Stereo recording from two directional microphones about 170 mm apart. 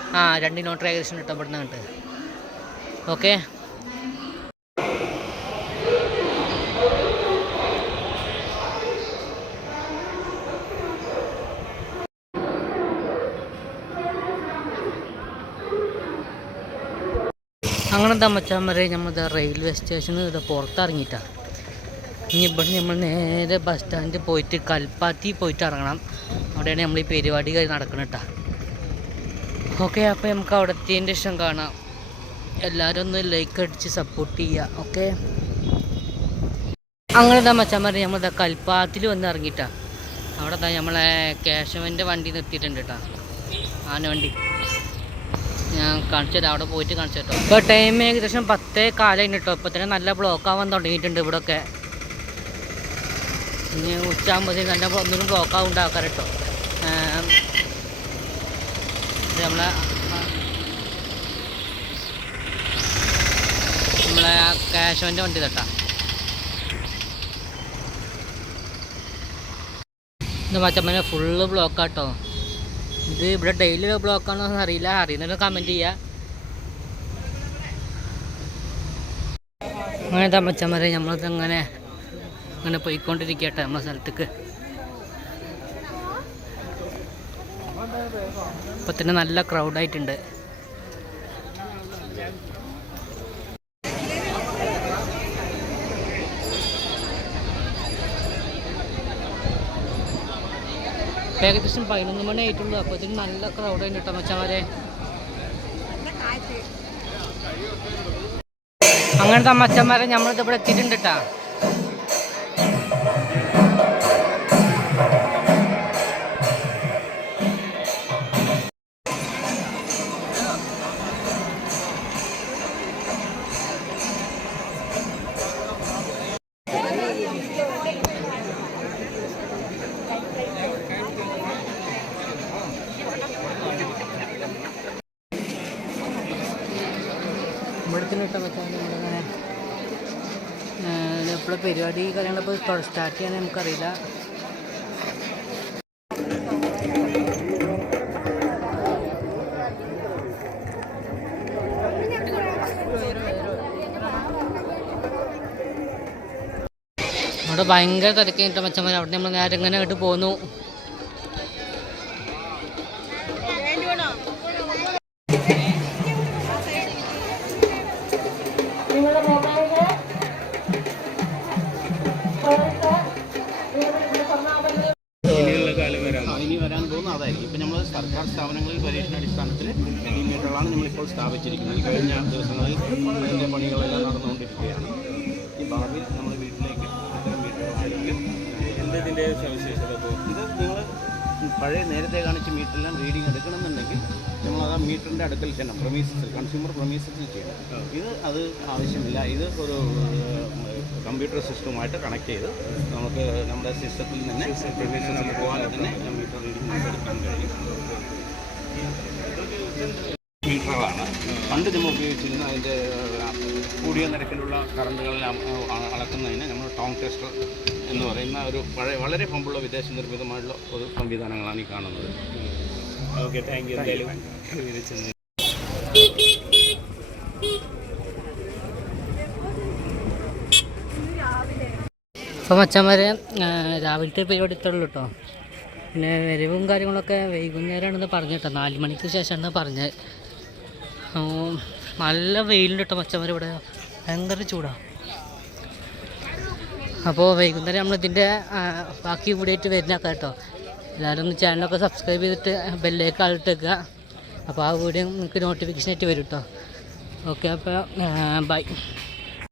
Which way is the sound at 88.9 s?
10° left (ahead or behind).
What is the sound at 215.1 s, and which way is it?
Speech, centre (ahead or behind).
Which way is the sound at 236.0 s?
45° left (ahead or behind).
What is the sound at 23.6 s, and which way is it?
Speech, 25° left (ahead or behind).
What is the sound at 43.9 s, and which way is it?
Speech, centre (ahead or behind).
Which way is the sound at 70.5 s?
Centre (ahead or behind).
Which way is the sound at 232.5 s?
Centre (ahead or behind).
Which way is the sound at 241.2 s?
15° left (ahead or behind).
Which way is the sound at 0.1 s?
10° left (ahead or behind).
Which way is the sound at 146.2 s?
Centre (ahead or behind).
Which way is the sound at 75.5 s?
5° right (ahead or behind).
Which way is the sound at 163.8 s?
Centre (ahead or behind).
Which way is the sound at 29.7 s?
5° left (ahead or behind).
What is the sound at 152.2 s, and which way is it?
Chatter, 60° left (ahead or behind).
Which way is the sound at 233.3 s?
35° left (ahead or behind).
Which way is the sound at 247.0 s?
20° left (ahead or behind).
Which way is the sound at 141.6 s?
15° left (ahead or behind).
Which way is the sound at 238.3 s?
40° left (ahead or behind).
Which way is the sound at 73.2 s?
15° left (ahead or behind).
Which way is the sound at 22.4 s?
5° left (ahead or behind).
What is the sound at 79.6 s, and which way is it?
Speech, centre (ahead or behind).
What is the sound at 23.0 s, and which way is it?
Music, 20° left (ahead or behind).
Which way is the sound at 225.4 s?
Centre (ahead or behind).